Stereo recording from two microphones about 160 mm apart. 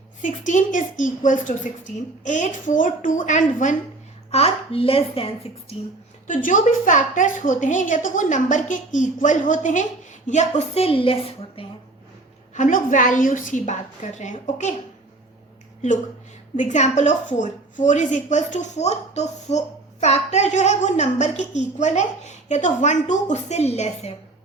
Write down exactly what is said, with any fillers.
sixteen is equals to sixteen. eight, four, two and one are less than sixteen. तो जो भी factors होते हैं या तो वो नंबर के इक्वल होते हैं या उससे लेस होते हैं. हम लोग वैल्यूज की बात कर रहे हैं. Okay, look the example of four. Four is equals to four. तो फैक्टर जो है वो नंबर के इक्वल है या तो वन टू उससे लेस है.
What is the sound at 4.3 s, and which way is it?
A woman's voice, 40° left (ahead or behind).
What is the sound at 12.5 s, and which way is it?
A woman's voice, 55° left (ahead or behind).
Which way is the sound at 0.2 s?
50° left (ahead or behind).